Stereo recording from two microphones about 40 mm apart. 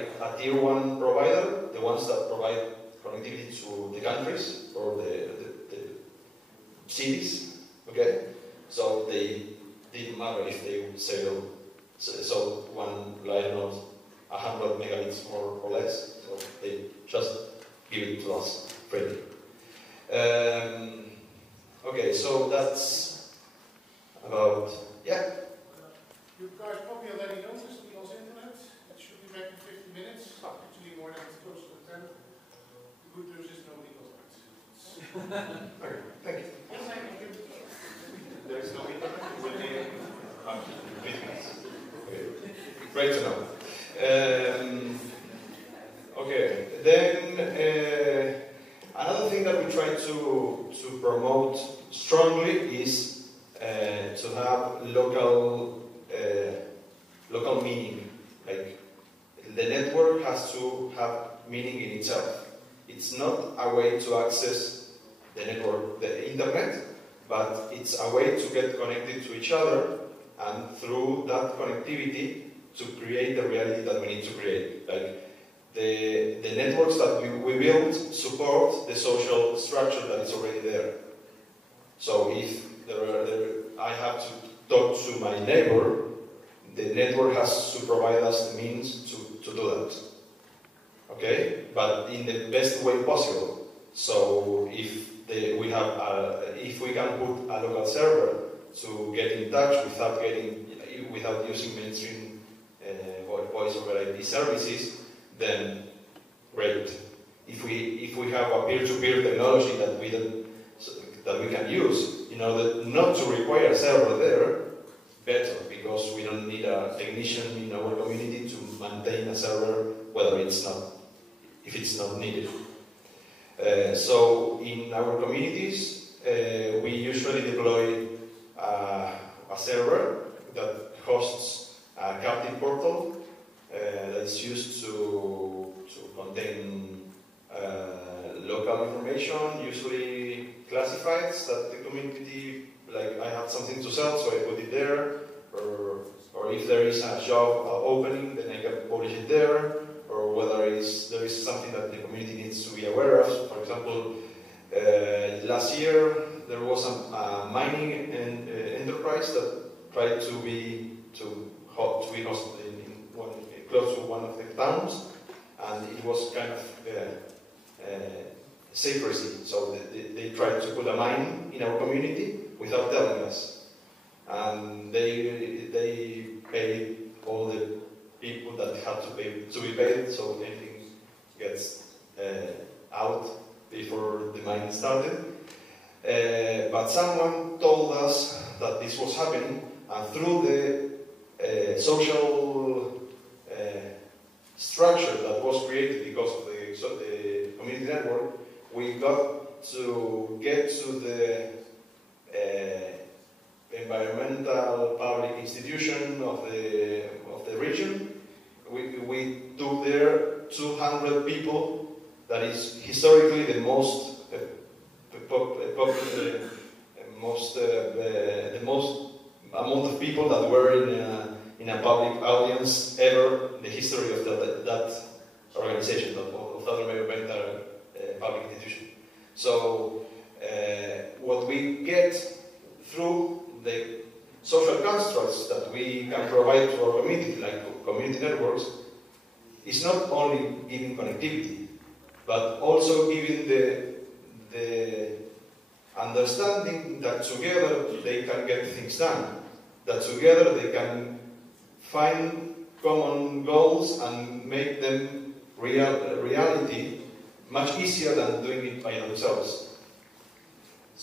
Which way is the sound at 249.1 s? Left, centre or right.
Centre.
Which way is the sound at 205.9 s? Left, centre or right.
Centre.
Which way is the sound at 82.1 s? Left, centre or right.
Centre.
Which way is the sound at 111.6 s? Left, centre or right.
Centre.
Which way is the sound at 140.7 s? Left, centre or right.
Centre.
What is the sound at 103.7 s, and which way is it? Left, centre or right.
A man's voice, centre.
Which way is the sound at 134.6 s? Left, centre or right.
Centre.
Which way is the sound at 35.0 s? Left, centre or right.
Centre.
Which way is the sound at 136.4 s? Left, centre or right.
Centre.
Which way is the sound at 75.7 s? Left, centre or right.
Right.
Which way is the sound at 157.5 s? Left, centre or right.
Centre.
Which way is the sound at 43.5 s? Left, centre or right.
Centre.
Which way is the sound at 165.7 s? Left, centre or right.
Centre.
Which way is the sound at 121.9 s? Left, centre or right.
Centre.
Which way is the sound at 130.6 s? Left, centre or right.
Centre.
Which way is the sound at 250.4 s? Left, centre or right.
Centre.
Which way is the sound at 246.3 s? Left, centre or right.
Centre.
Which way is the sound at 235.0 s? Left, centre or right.
Centre.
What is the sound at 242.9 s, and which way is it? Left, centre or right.
A man's voice, centre.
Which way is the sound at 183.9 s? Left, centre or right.
Centre.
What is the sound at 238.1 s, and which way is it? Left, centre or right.
A man's voice, centre.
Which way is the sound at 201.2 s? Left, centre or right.
Centre.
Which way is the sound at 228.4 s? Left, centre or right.
Right.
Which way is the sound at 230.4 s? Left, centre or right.
Right.